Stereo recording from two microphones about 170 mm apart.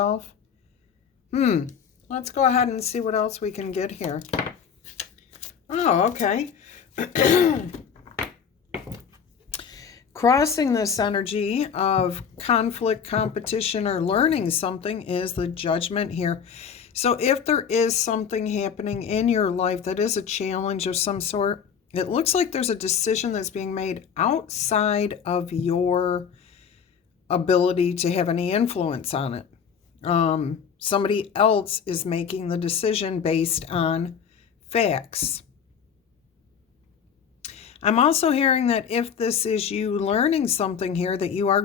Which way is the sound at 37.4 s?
40° left (ahead or behind).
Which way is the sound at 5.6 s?
40° left (ahead or behind).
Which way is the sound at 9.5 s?
30° left (ahead or behind).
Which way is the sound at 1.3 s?
40° left (ahead or behind).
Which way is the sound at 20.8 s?
35° left (ahead or behind).